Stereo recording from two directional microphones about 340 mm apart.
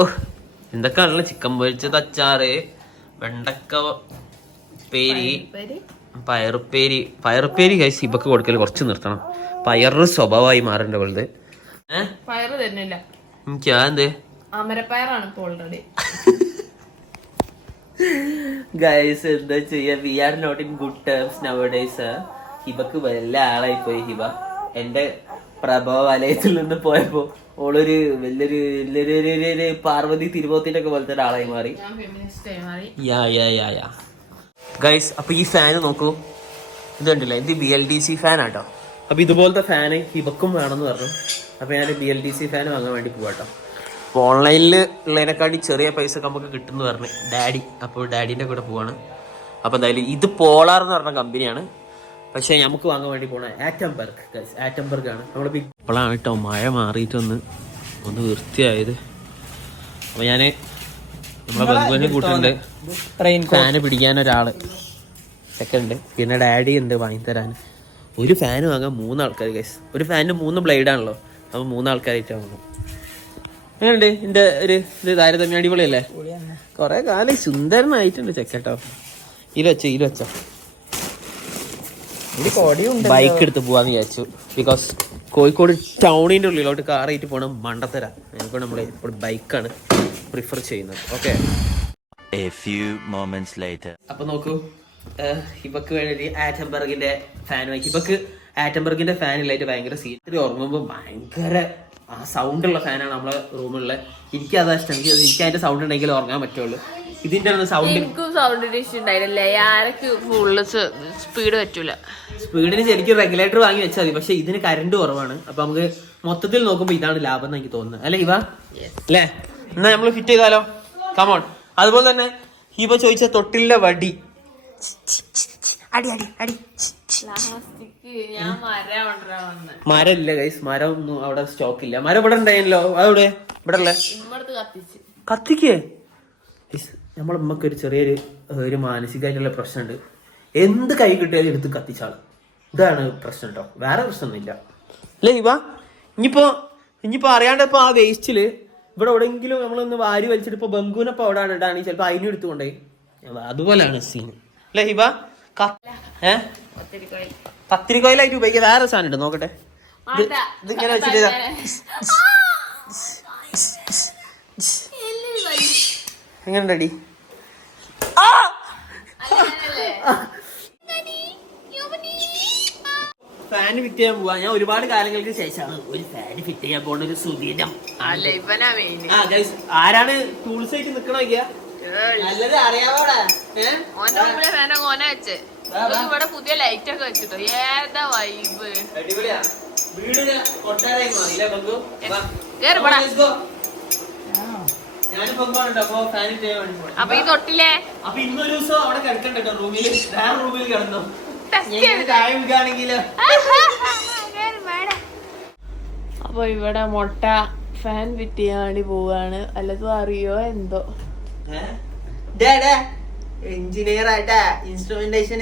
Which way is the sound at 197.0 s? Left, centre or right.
Centre.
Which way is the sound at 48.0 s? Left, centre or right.
Centre.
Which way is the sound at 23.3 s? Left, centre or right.
Centre.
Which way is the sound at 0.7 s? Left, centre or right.
Centre.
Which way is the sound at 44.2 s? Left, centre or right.
Centre.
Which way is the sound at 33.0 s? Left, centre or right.
Centre.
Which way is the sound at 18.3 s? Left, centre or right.
Centre.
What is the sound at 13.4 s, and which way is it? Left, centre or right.
Speech, centre.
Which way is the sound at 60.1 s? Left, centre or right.
Centre.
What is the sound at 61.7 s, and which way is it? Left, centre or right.
Speech, centre.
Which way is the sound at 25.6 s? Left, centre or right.
Centre.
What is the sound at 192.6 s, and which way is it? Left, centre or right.
A woman's voice, centre.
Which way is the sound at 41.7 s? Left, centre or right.
Centre.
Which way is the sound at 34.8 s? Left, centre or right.
Centre.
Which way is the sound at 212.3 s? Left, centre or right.
Centre.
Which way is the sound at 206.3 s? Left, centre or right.
Centre.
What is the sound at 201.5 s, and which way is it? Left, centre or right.
A woman's voice, centre.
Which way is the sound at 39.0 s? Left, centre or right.
Left.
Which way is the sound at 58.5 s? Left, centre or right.
Centre.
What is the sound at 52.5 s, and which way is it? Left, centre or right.
Speech, left.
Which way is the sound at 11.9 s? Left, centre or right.
Centre.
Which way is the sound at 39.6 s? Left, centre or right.
Centre.